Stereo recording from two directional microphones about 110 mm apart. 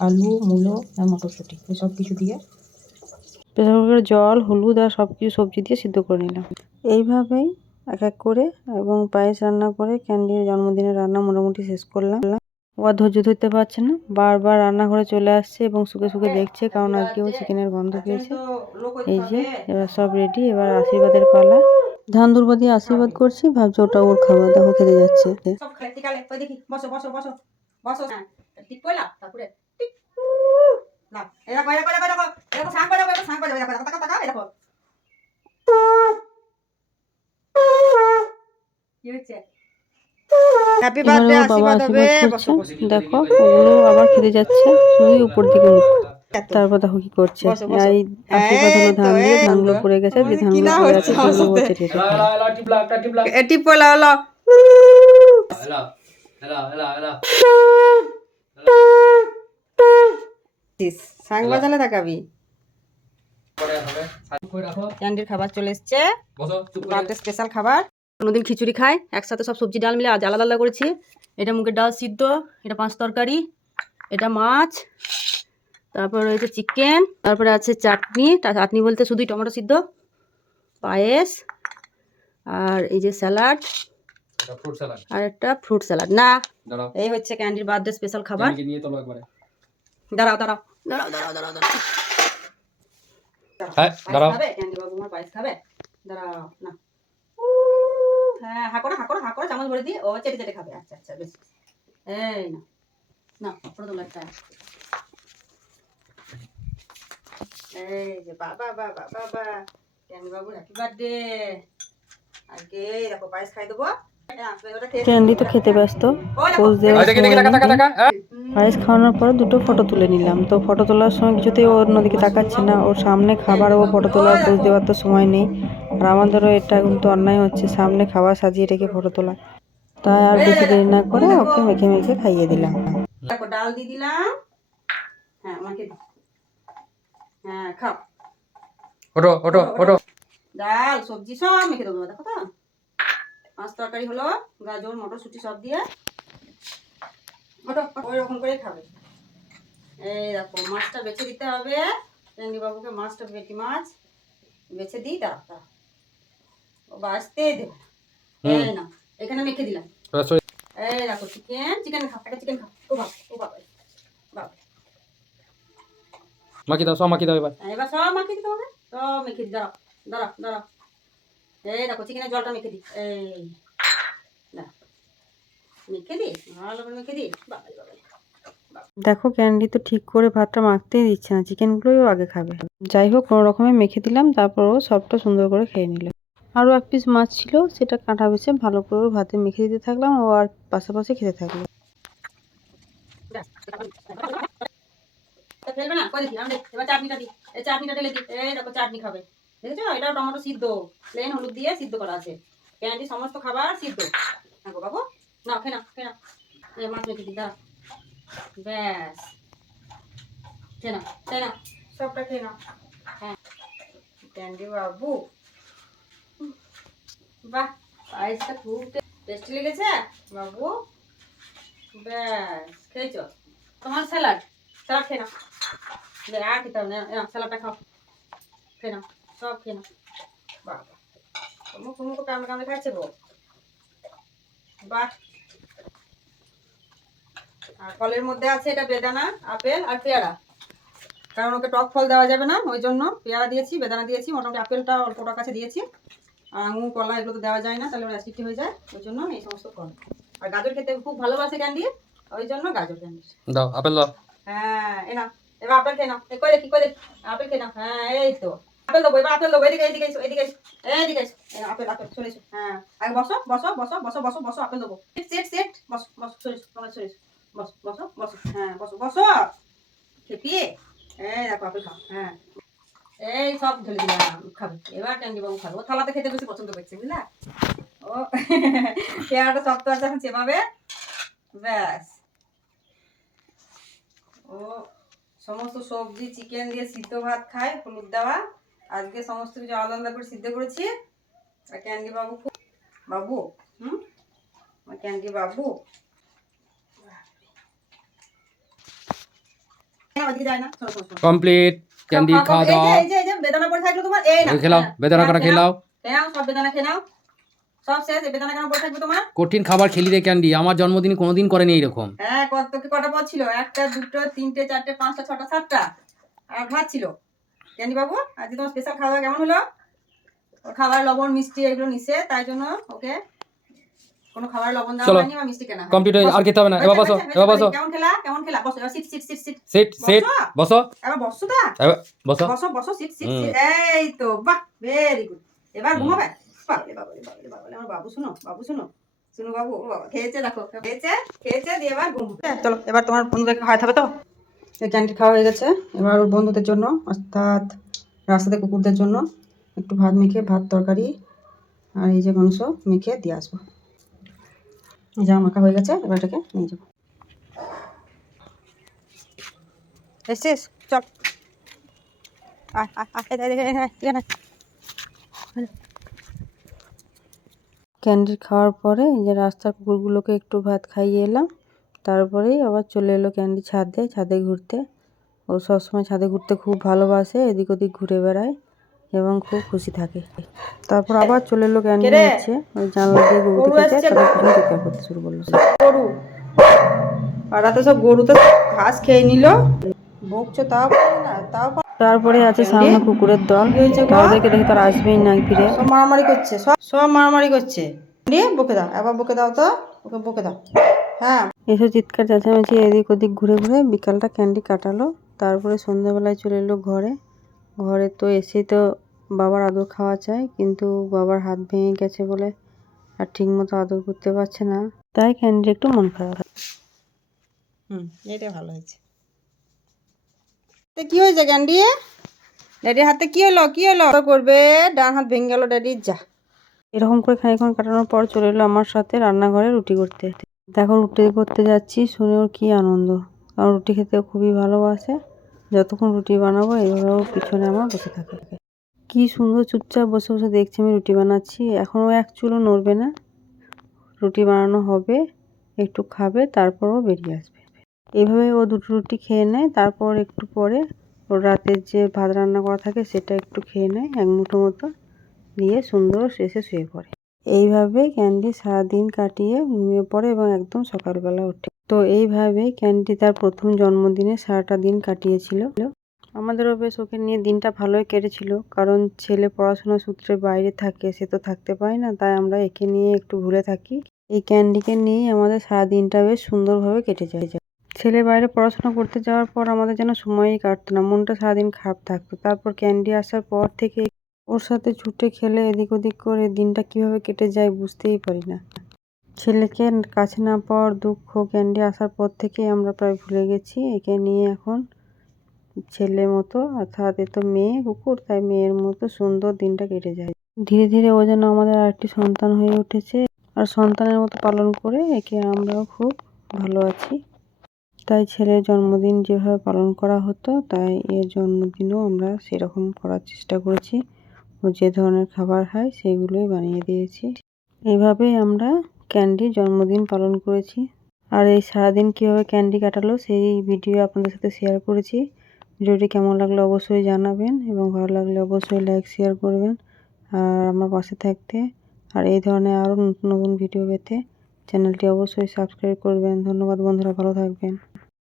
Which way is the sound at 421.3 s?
45° right (ahead or behind).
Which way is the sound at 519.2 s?
10° left (ahead or behind).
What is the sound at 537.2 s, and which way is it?
Speech, 20° left (ahead or behind).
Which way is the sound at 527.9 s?
20° left (ahead or behind).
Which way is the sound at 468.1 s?
25° left (ahead or behind).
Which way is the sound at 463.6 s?
20° left (ahead or behind).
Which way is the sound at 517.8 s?
25° left (ahead or behind).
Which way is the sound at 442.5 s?
10° left (ahead or behind).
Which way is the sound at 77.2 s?
30° left (ahead or behind).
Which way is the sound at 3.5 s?
20° left (ahead or behind).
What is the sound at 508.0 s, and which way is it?
Speech, 25° left (ahead or behind).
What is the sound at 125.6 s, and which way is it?
Speech, 25° left (ahead or behind).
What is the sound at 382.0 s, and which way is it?
Speech, 10° right (ahead or behind).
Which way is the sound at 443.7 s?
15° left (ahead or behind).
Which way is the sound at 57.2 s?
15° right (ahead or behind).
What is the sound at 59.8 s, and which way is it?
Wind instrument, 15° right (ahead or behind).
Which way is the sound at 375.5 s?
25° left (ahead or behind).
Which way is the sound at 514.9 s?
15° left (ahead or behind).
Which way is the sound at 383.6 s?
15° right (ahead or behind).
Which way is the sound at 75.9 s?
15° left (ahead or behind).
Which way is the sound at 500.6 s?
40° left (ahead or behind).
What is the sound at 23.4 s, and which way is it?
Speech, 40° left (ahead or behind).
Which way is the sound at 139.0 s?
10° right (ahead or behind).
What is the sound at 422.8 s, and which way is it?
Speech, 60° right (ahead or behind).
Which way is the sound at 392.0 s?
25° left (ahead or behind).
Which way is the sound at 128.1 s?
25° left (ahead or behind).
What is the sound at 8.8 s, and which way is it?
Speech, 5° left (ahead or behind).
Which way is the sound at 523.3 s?
5° left (ahead or behind).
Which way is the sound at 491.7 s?
25° left (ahead or behind).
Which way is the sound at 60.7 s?
15° right (ahead or behind).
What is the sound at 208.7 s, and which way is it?
Speech, 10° right (ahead or behind).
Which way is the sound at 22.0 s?
40° left (ahead or behind).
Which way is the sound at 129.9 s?
40° left (ahead or behind).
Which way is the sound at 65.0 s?
15° left (ahead or behind).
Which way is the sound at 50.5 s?
Centre (ahead or behind).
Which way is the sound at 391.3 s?
25° right (ahead or behind).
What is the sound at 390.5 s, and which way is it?
A woman's voice, 25° right (ahead or behind).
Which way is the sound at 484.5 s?
30° left (ahead or behind).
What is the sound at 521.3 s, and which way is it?
Speech, 25° left (ahead or behind).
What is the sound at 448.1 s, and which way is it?
Speech, 30° left (ahead or behind).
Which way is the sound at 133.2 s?
5° right (ahead or behind).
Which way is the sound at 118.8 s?
25° left (ahead or behind).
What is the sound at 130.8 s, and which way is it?
Speech, 30° left (ahead or behind).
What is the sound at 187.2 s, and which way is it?
Speech, 20° left (ahead or behind).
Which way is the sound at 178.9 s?
30° left (ahead or behind).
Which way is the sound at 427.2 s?
20° left (ahead or behind).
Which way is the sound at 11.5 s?
20° left (ahead or behind).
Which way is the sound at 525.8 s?
10° left (ahead or behind).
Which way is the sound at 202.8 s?
10° right (ahead or behind).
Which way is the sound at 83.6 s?
30° left (ahead or behind).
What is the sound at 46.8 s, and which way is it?
Speech, 20° left (ahead or behind).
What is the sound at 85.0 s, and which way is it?
Speech, 20° left (ahead or behind).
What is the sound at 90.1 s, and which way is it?
Speech, 10° left (ahead or behind).